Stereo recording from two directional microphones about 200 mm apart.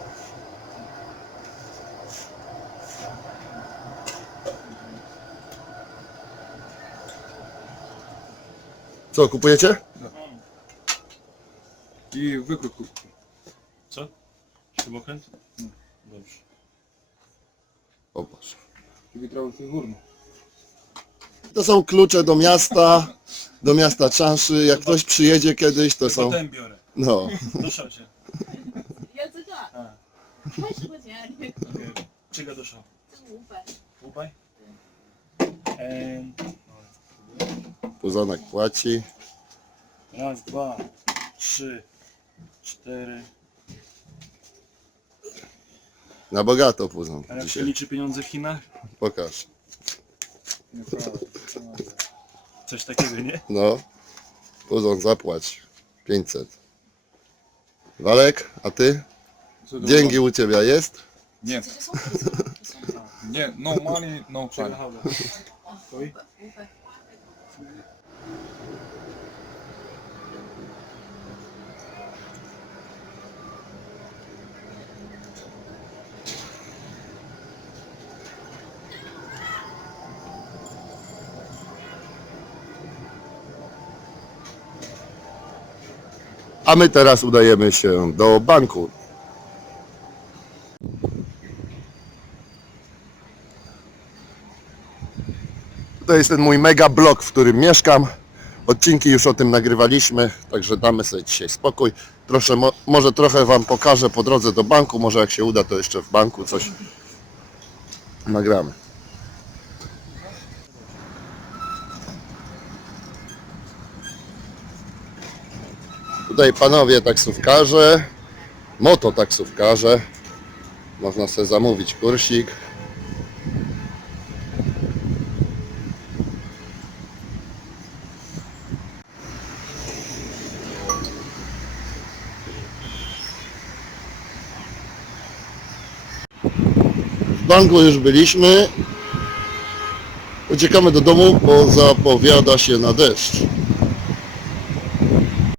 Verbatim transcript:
Co, kupujecie? No. I wykup. Co? Śrubokręt? No. Dobrze. Popatrz. To są klucze do miasta, do miasta Czanszy. Jak ktoś przyjedzie kiedyś, to są... Potem biorę. No. Do szocie. A. 开十块钱，你可以。这个多少？这个五百。五百。嗯。Puzonek płaci. Raz, dwa, trzy, cztery. Na bogato Puzon. A jak się liczy pieniądze w Chinach? Pokaż. Coś takiego, nie? No. Puzon, zapłać. pięćset. Walek, a ty? Dzięki u ciebie jest? Nie. Nie, no money, no China. A my teraz udajemy się do banku. To jest ten mój mega blok, w którym mieszkam. Odcinki już o tym nagrywaliśmy, także damy sobie dzisiaj spokój. Trosze, mo, może trochę wam pokażę po drodze do banku, może jak się uda, to jeszcze w banku coś nagramy. Tutaj panowie taksówkarze, mototaksówkarze, można sobie zamówić kursik. W banku już byliśmy, uciekamy do domu, bo zapowiada się na deszcz.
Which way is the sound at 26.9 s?
5° right (ahead or behind).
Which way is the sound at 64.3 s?
10° right (ahead or behind).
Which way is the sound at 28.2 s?
5° right (ahead or behind).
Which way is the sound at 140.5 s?
Centre (ahead or behind).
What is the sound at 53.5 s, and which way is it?
Speech, 5° right (ahead or behind).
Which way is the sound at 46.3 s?
5° right (ahead or behind).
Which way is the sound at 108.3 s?
5° left (ahead or behind).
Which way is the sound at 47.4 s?
30° left (ahead or behind).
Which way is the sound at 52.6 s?
30° left (ahead or behind).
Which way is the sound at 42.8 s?
25° left (ahead or behind).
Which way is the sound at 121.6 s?
10° left (ahead or behind).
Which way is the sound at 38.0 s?
10° right (ahead or behind).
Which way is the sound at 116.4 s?
5° left (ahead or behind).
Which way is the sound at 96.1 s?
5° left (ahead or behind).